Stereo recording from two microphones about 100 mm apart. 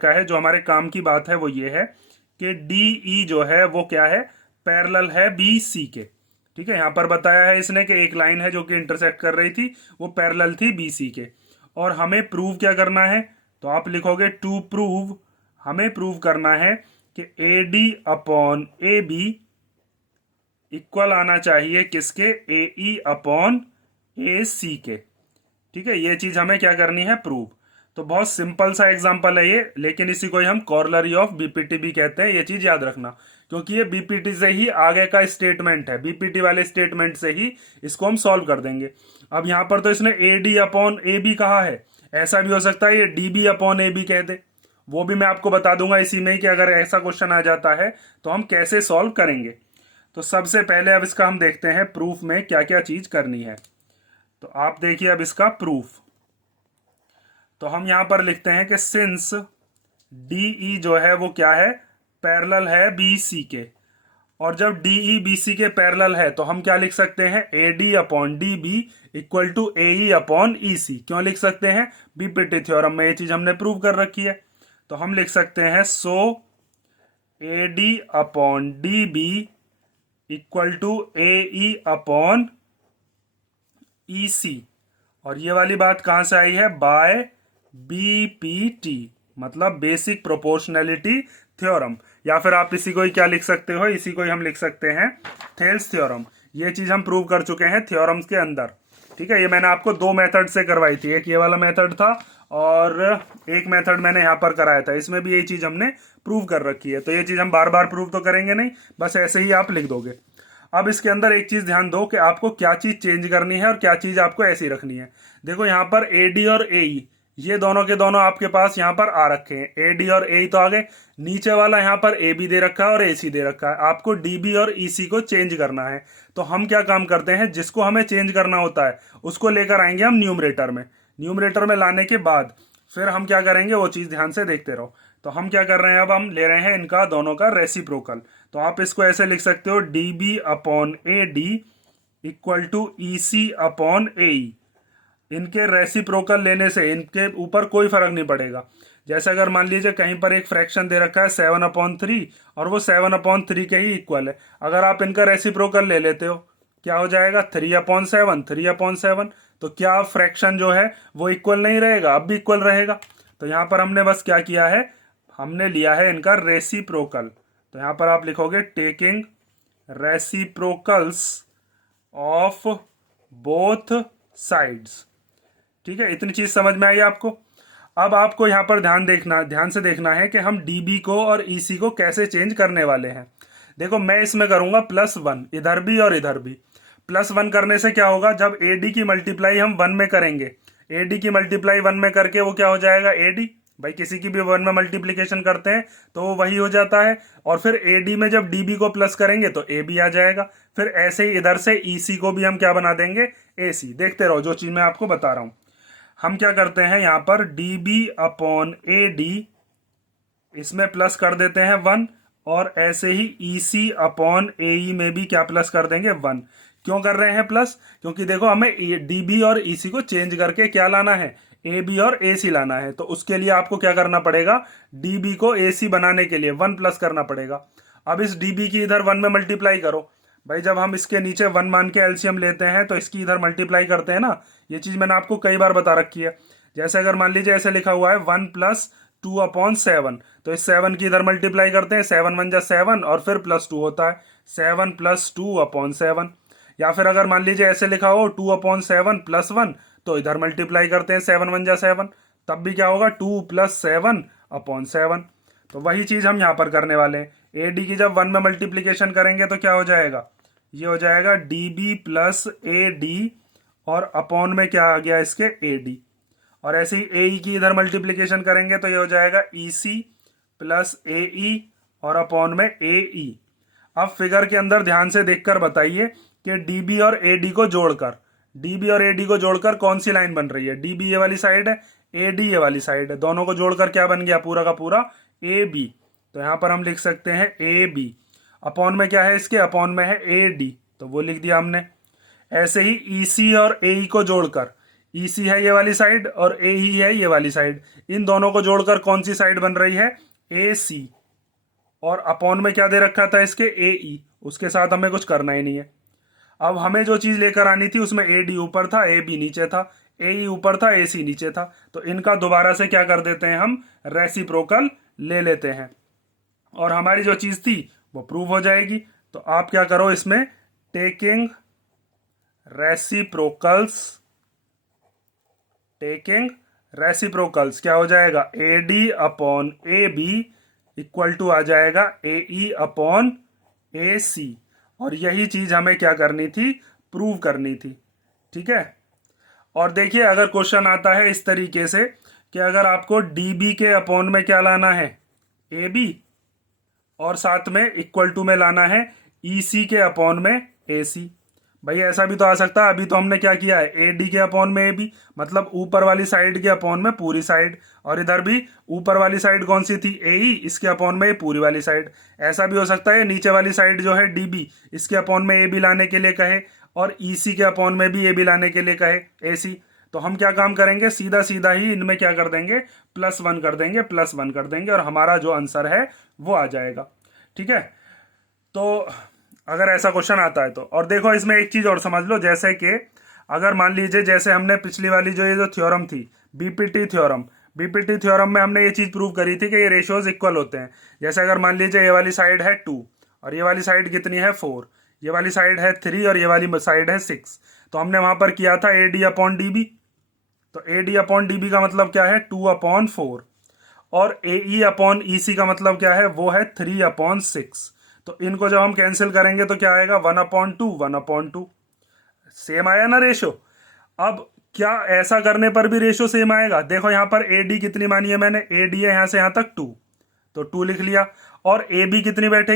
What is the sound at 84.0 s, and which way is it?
Speech, 50° right (ahead or behind).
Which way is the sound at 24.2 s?
65° right (ahead or behind).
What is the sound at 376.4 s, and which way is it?
Speech, 65° right (ahead or behind).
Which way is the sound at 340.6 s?
65° right (ahead or behind).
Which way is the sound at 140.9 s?
60° right (ahead or behind).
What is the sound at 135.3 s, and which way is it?
Speech, 70° right (ahead or behind).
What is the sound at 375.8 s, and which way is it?
Speech, 45° right (ahead or behind).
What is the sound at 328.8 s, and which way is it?
A man's voice, 45° right (ahead or behind).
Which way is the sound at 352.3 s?
40° right (ahead or behind).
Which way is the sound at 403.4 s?
35° right (ahead or behind).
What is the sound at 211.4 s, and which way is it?
Speech, 55° right (ahead or behind).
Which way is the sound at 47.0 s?
45° right (ahead or behind).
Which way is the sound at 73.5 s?
60° right (ahead or behind).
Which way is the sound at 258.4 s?
45° right (ahead or behind).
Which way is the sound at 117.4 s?
40° right (ahead or behind).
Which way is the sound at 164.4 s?
60° right (ahead or behind).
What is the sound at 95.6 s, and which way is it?
Speech, 35° right (ahead or behind).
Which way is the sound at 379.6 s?
35° right (ahead or behind).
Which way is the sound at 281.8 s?
45° right (ahead or behind).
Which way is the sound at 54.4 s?
70° right (ahead or behind).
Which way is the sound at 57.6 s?
75° right (ahead or behind).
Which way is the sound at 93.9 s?
15° right (ahead or behind).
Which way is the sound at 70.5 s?
45° right (ahead or behind).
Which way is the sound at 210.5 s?
60° right (ahead or behind).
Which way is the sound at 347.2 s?
60° right (ahead or behind).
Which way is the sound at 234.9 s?
50° right (ahead or behind).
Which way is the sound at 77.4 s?
60° right (ahead or behind).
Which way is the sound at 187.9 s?
35° right (ahead or behind).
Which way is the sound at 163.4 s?
55° right (ahead or behind).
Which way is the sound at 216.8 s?
45° right (ahead or behind).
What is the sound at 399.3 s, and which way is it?
Speech, 35° right (ahead or behind).